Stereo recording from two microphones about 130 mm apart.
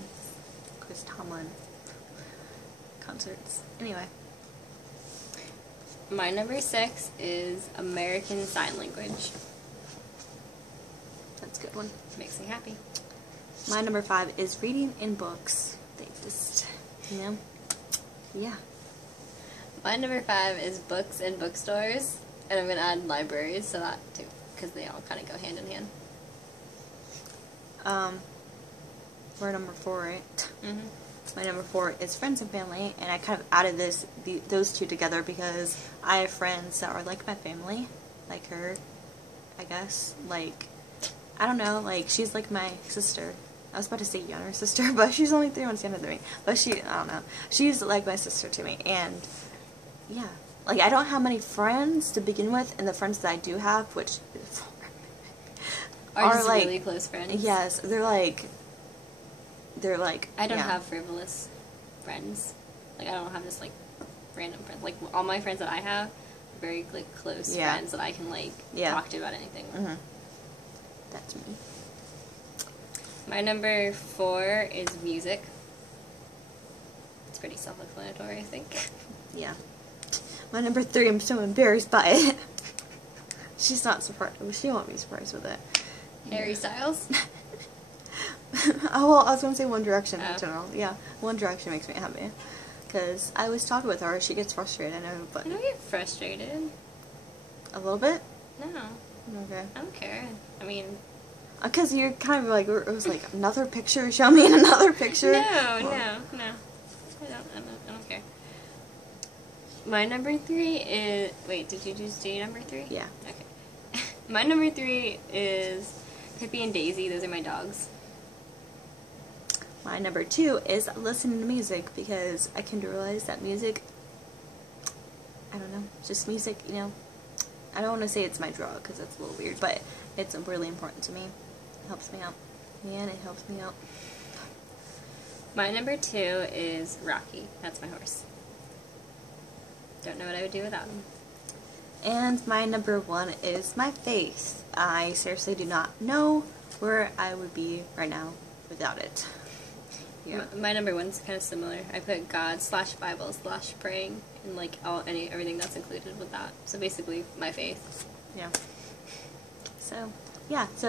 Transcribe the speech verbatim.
Chris Tomlin concerts. Anyway. My number six is American Sign Language. That's a good one. Makes me happy. My number five is reading in books. They just, you know, yeah. My number five is books and bookstores, and I'm going to add libraries to that too, because they all kind of go hand in hand. Um, we're number four, right? Mm-hmm. My number four is friends and family, and I kind of added this, the, those two together because I have friends that are like my family, like her, I guess. Like, I don't know, like, she's like my sister. I was about to say younger sister, but she's only three months younger than me. But she, I don't know, she's like my sister to me, and yeah. Like, I don't have many friends to begin with, and the friends that I do have, which are, are like, really close friends. Yes, they're like... They're like, I don't yeah. have frivolous friends. Like, I don't have just, like, random friends. Like, all my friends that I have are very, like, close yeah. friends that I can, like, yeah. talk to about anything. Mm-hmm. That's me. My number four is music. It's pretty self-explanatory, I think. Yeah. My number three, I'm so embarrassed by it. She's not surprised. She won't be surprised with it. Harry Styles? Oh, well, I was going to say One Direction oh. in general. Yeah, One Direction makes me happy. Because I always talk with her. She gets frustrated, I know, but... You don't get frustrated. A little bit? No. Okay. I don't care. I mean... Because you're kind of like, it was like, another picture, show me another picture. No, well, no, no. I don't, I don't, I don't care. My number three is... Wait, did you just do number three? Yeah. Okay. My number three is Pippi and Daisy. Those are my dogs. My number two is listening to music, because I can realize that music, I don't know, just music, you know, I don't want to say it's my drug, because that's a little weird, but it's really important to me. It helps me out. Man, it helps me out. My number two is Rocky. That's my horse. Don't know what I would do without him. And my number one is my faith. I seriously do not know where I would be right now without it. Yeah. My, my number one's kind of similar. I put God slash Bible slash praying, and like all any everything that's included with that. So basically, my faith. Yeah. So yeah. So.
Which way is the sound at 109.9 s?
10° left (ahead or behind).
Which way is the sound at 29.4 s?
20° right (ahead or behind).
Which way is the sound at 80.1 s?
25° right (ahead or behind).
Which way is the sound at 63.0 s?
10° left (ahead or behind).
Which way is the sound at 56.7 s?
10° left (ahead or behind).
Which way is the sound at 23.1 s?
15° left (ahead or behind).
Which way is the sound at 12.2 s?
10° left (ahead or behind).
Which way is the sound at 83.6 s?
20° right (ahead or behind).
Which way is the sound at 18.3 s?
20° right (ahead or behind).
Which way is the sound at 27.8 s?
25° right (ahead or behind).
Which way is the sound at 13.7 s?
20° right (ahead or behind).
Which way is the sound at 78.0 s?
10° left (ahead or behind).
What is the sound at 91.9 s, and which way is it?
A woman's voice, 20° right (ahead or behind).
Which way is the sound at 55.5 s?
20° right (ahead or behind).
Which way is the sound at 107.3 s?
10° left (ahead or behind).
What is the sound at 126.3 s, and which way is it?
Speech, 20° right (ahead or behind).